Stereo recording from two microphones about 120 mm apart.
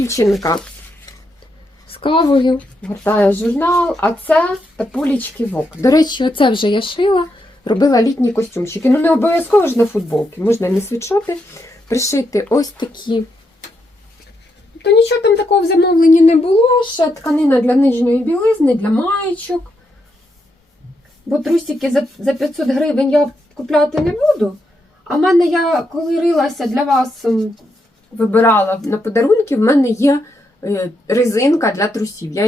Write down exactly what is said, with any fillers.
Дівчинка з кавою, гортає журнал, а це Тапулечки Вок. До речі, оце вже я шила, робила літні костюмчики. Ну, не обов'язково ж на футболки, можна не світшоти пришити ось такі. То нічого там такого в замовленні не було, ще тканина для нижньої білизни, для маєчок. Бо трусики за, за п'ятсот гривень я купляти не буду. А в мене, я коли рилася для вас, вибирала на подарунки, в мене є резинка для трусів. Я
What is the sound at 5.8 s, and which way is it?
Speech, 30° left (ahead or behind).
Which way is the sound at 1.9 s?
45° left (ahead or behind).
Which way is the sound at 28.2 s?
15° left (ahead or behind).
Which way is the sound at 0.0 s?
25° left (ahead or behind).